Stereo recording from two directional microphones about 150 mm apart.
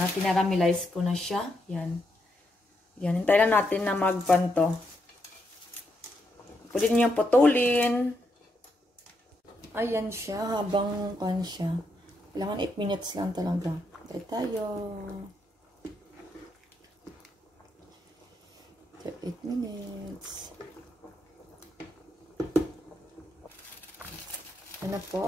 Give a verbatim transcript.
Pinaramelize ko na siya. Yan. Yan. Hintayin lang natin na magpanto. Pwede nyo putulin. Ayan siya. Habang kan siya. Kailangan eight minutes lang talaga. Hintay tayo. eight minutes. Ano po?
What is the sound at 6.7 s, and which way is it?
Speech, 10° left (ahead or behind).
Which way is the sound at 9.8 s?
15° right (ahead or behind).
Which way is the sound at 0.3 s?
Centre (ahead or behind).